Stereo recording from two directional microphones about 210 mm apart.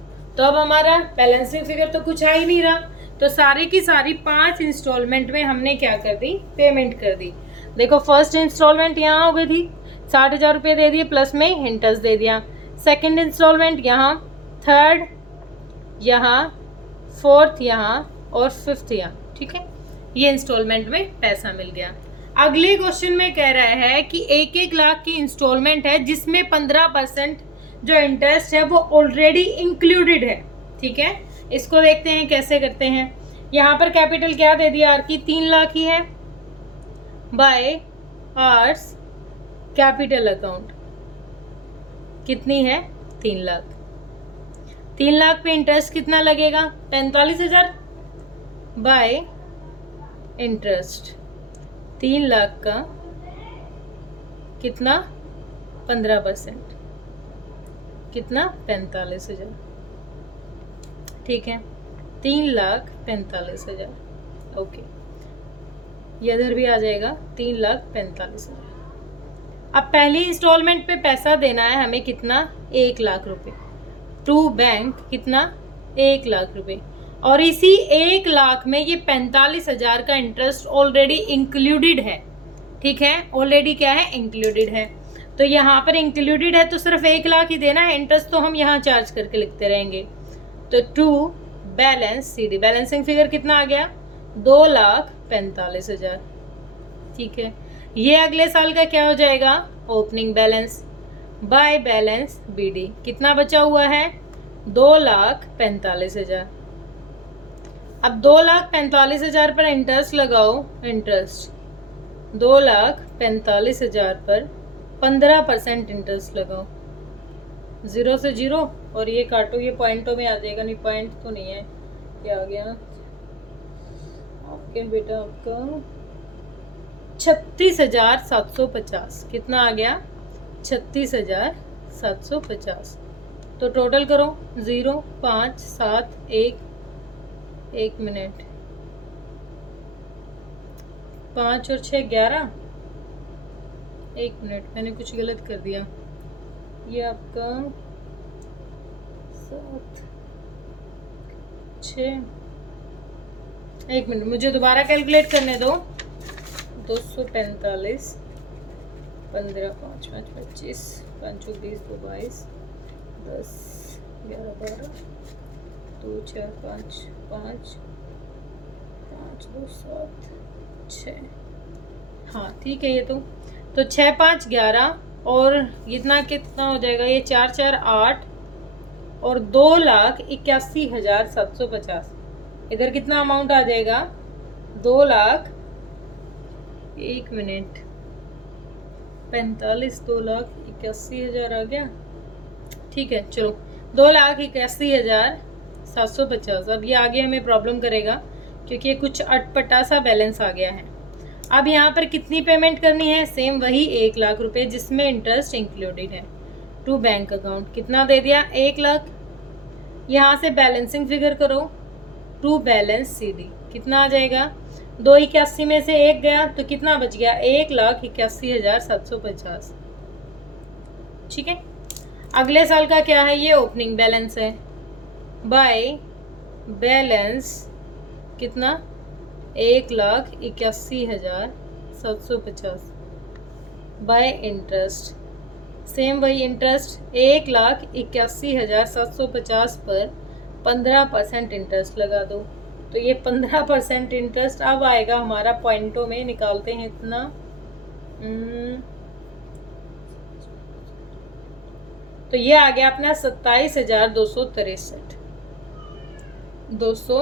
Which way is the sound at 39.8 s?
35° right (ahead or behind).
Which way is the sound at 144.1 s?
30° right (ahead or behind).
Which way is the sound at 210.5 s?
30° right (ahead or behind).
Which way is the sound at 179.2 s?
30° right (ahead or behind).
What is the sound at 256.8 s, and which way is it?
A woman's voice, 30° right (ahead or behind).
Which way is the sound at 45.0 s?
35° right (ahead or behind).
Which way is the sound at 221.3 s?
30° right (ahead or behind).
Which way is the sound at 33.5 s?
30° right (ahead or behind).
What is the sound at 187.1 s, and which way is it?
A woman's voice, 40° right (ahead or behind).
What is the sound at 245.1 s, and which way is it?
A woman's voice, 25° right (ahead or behind).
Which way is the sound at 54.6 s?
30° right (ahead or behind).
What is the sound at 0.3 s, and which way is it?
A woman's voice, 25° right (ahead or behind).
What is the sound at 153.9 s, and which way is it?
A woman's voice, 30° right (ahead or behind).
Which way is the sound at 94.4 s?
30° right (ahead or behind).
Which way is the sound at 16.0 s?
20° right (ahead or behind).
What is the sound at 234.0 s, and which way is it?
A woman's voice, 30° right (ahead or behind).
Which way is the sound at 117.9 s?
30° right (ahead or behind).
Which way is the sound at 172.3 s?
30° right (ahead or behind).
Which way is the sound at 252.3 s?
25° right (ahead or behind).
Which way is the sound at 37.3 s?
30° right (ahead or behind).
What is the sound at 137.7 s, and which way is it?
Speech, 30° right (ahead or behind).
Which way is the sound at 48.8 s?
30° right (ahead or behind).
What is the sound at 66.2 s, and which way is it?
A woman's voice, 30° right (ahead or behind).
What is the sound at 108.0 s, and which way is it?
A woman's voice, 30° right (ahead or behind).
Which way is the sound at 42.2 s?
35° right (ahead or behind).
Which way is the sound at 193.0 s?
35° right (ahead or behind).